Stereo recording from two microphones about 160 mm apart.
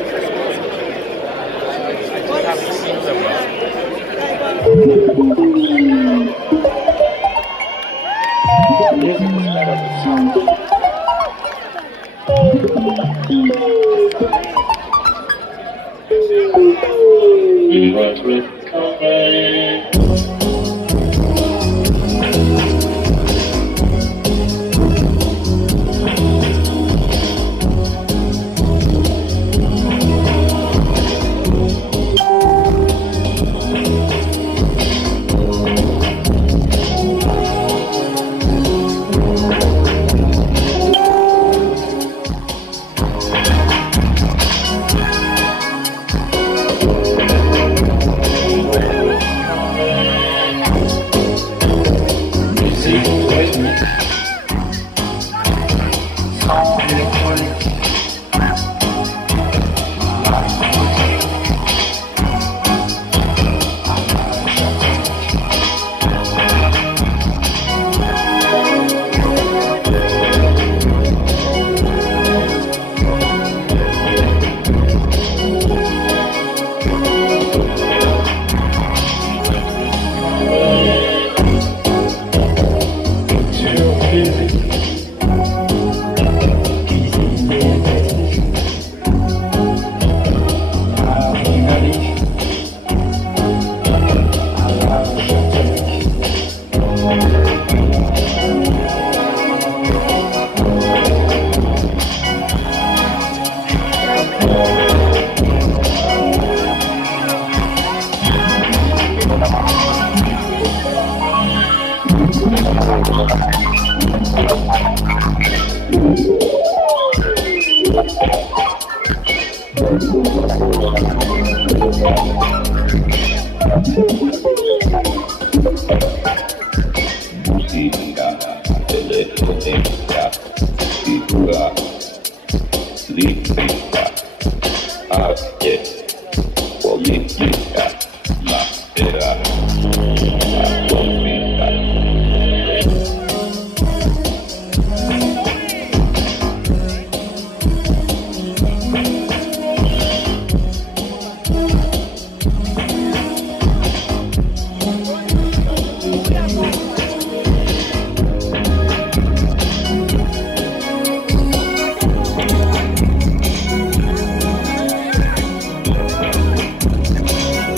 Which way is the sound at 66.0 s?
30° right (ahead or behind).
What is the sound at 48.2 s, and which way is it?
Music, 25° right (ahead or behind).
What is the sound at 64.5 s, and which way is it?
Music, 30° right (ahead or behind).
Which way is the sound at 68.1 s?
25° right (ahead or behind).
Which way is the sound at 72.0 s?
30° right (ahead or behind).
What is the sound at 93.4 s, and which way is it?
Music, 30° right (ahead or behind).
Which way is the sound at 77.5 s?
25° right (ahead or behind).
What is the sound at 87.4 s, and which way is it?
Music, 25° right (ahead or behind).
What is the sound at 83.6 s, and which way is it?
Music, 30° right (ahead or behind).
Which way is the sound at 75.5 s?
30° right (ahead or behind).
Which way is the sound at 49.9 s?
25° right (ahead or behind).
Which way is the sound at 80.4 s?
25° right (ahead or behind).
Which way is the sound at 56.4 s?
25° right (ahead or behind).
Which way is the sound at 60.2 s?
30° right (ahead or behind).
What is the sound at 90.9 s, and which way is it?
Music, 30° right (ahead or behind).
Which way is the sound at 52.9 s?
25° right (ahead or behind).